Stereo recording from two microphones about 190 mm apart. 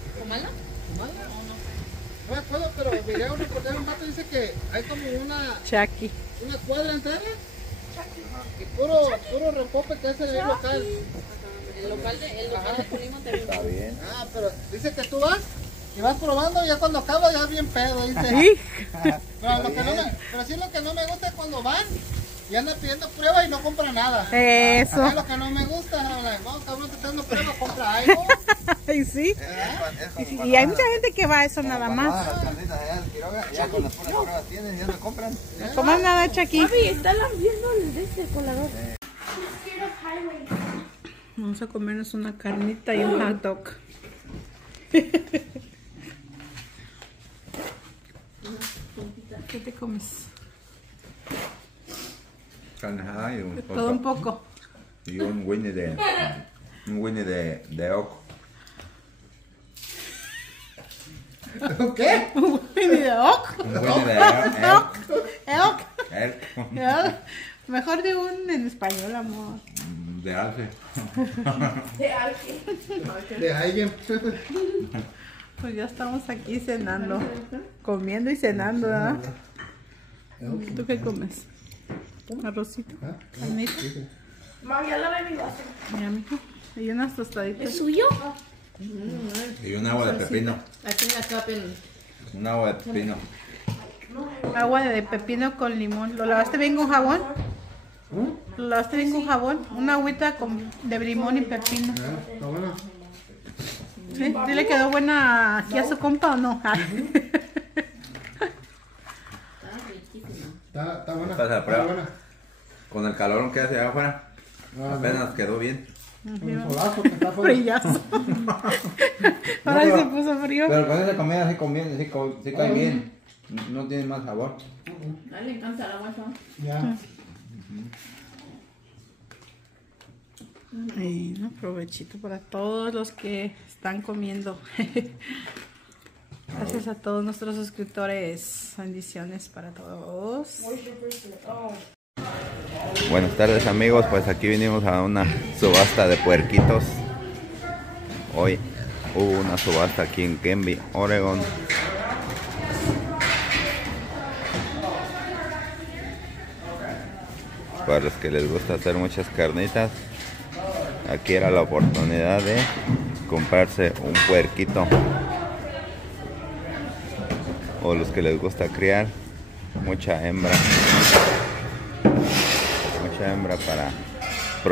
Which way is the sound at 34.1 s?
55° right (ahead or behind).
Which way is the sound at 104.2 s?
Centre (ahead or behind).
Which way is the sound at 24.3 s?
10° left (ahead or behind).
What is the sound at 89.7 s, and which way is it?
Speech, 60° left (ahead or behind).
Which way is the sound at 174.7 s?
5° left (ahead or behind).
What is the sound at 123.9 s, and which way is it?
Speech, 20° left (ahead or behind).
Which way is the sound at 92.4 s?
60° left (ahead or behind).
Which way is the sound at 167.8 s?
Centre (ahead or behind).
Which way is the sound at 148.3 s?
Centre (ahead or behind).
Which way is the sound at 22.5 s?
30° left (ahead or behind).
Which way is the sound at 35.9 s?
5° left (ahead or behind).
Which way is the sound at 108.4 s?
Centre (ahead or behind).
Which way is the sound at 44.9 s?
5° left (ahead or behind).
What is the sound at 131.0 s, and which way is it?
A man's voice, 10° left (ahead or behind).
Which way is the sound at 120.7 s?
20° left (ahead or behind).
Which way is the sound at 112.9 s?
25° left (ahead or behind).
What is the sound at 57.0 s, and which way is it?
Speech, 20° left (ahead or behind).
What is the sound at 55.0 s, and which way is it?
Speech, 5° left (ahead or behind).